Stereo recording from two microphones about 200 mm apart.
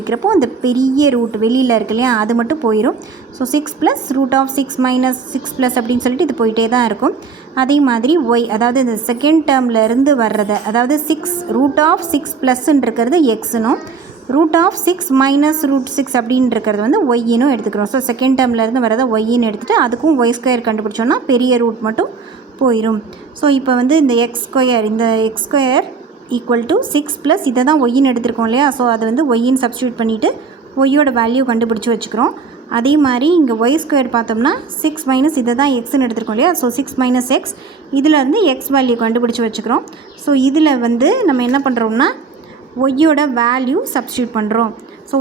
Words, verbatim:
இருக்கிறப்போ அந்த பெரிய ரூட் வெளியில் இருக்கு இல்லையா, அது மட்டும் போயிடும். So six plus root of six minus six plus அப்படின்னு சொல்லிட்டு இது போயிட்டே தான் இருக்கும். அதே மாதிரி ஒய், அதாவது இந்த செகண்ட் டேர்ம்லேருந்து வர்றதை, அதாவது சிக்ஸ் ரூட் ஆஃப் சிக்ஸ் ப்ளஸ்ன்னு இருக்கிறது எக்ஸுனும், root of six minus root six அப்படின்னு இருக்கிறது வந்து ஒய்யினும் எடுத்துக்கிறோம். ஸோ செகண்ட் டேர்ம்லேருந்து வரதை ஒய்யின்னு எடுத்துகிட்டு அதுக்கும் ஒய் ஸ்கொயர் கண்டுபிடிச்சோன்னா பெரிய ரூட் மட்டும் போயிடும். ஸோ இப்போ வந்து இந்த எக்ஸ் ஸ்கொயர், இந்த X square equal to six plus இதை தான் ஒய்யின்னு எடுத்துருக்கோம் இல்லையா. ஸோ அது வந்து ஒய்யின்னு சப்ஸ்டியூட் பண்ணிவிட்டு ஒய்யோட வேல்யூ கண்டுபிடிச்சி வச்சுக்கிறோம். அதே மாதிரி இங்கே ஒய் ஸ்கொயர் பார்த்தோம்னா சிக்ஸ் மைனஸ் இதை தான் எக்ஸ்ன்னு எடுத்துருக்கோம் இல்லையா. ஸோ சிக்ஸ் மைனஸ் எக்ஸ் இதில் இருந்து எக்ஸ் வேல்யூ கண்டுபிடிச்சி வச்சுக்கிறோம். ஸோ இதில் வந்து நம்ம என்ன பண்ணுறோம்னா ஒய்யோட வேல்யூ சப்ஸ்டியூட் பண்ணுறோம்.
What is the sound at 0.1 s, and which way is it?
A woman's voice, 20° right (ahead or behind).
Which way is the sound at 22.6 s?
25° right (ahead or behind).